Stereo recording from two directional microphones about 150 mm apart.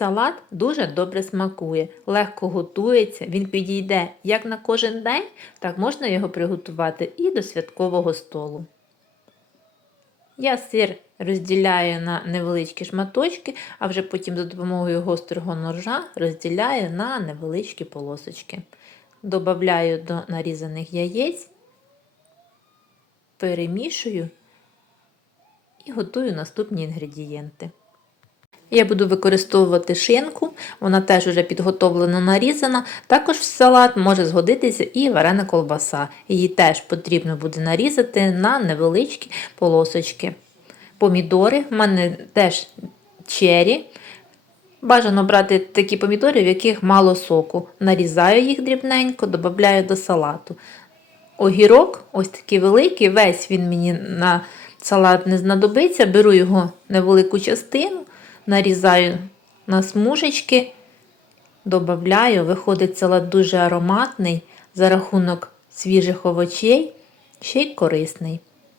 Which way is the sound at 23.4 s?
20° left (ahead or behind).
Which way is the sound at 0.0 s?
15° left (ahead or behind).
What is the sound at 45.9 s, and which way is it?
Speech, 10° left (ahead or behind).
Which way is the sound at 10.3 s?
15° left (ahead or behind).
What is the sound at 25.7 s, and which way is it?
Speech, 15° left (ahead or behind).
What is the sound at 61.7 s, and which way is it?
Speech, 15° left (ahead or behind).